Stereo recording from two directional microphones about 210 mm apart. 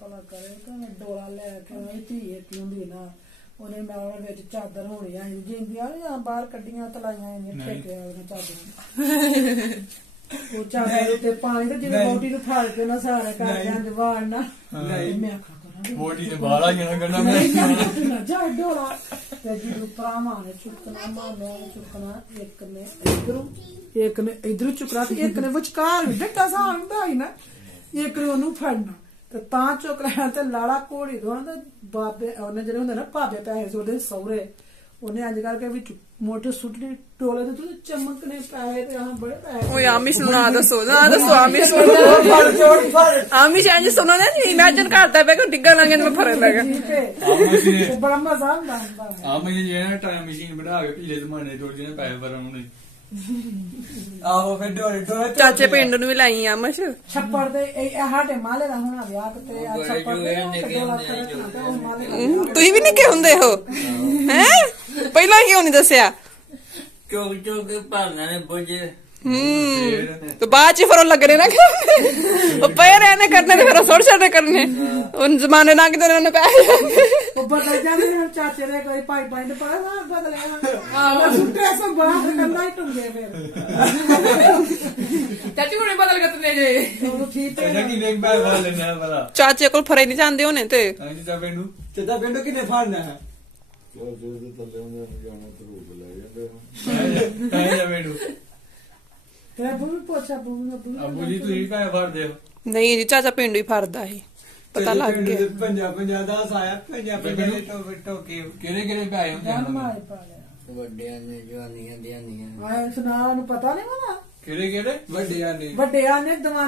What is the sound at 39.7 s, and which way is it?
A woman's voice, 10° right (ahead or behind).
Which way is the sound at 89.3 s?
Centre (ahead or behind).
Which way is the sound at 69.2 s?
Centre (ahead or behind).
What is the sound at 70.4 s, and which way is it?
A man's voice, centre (ahead or behind).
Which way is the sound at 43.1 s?
10° right (ahead or behind).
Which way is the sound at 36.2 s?
Centre (ahead or behind).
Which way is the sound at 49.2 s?
55° right (ahead or behind).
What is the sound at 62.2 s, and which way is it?
Speech, centre (ahead or behind).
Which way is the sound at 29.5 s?
10° right (ahead or behind).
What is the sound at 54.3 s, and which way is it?
A man's voice, 10° right (ahead or behind).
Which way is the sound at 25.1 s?
Centre (ahead or behind).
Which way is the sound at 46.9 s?
10° right (ahead or behind).